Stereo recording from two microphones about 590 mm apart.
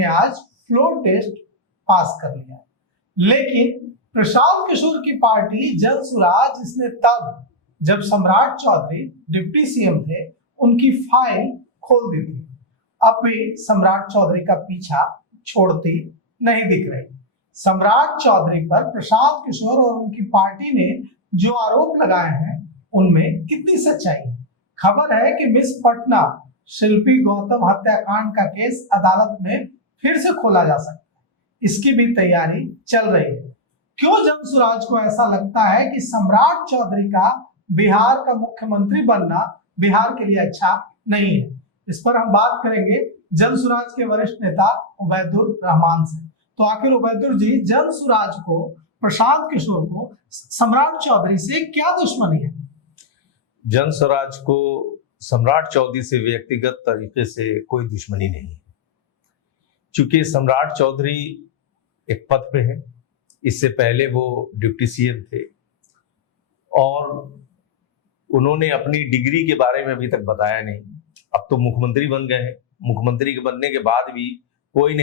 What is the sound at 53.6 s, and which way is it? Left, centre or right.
Speech, left.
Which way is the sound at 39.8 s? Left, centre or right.
Right.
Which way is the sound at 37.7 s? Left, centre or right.
Right.